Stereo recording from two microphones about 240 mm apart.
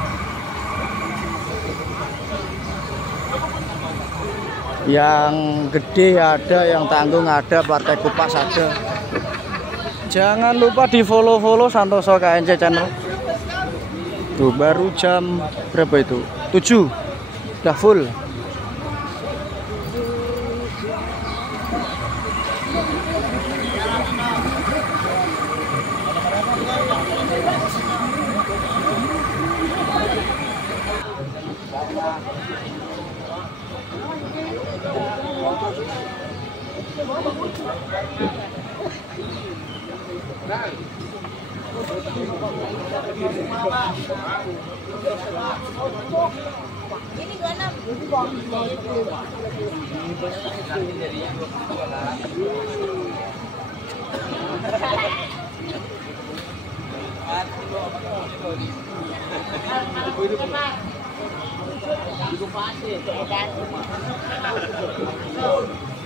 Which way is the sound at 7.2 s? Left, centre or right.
Centre.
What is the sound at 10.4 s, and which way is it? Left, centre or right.
Speech, centre.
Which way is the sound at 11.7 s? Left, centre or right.
Centre.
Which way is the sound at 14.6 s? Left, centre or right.
Centre.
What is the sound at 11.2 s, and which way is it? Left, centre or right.
Speech, centre.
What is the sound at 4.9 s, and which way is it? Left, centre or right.
Speech, centre.